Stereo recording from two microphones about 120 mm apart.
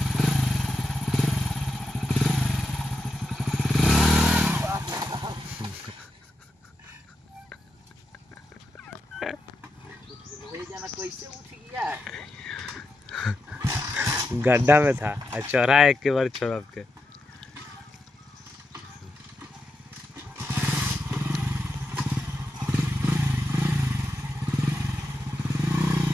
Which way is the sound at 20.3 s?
15° right (ahead or behind).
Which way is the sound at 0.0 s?
Centre (ahead or behind).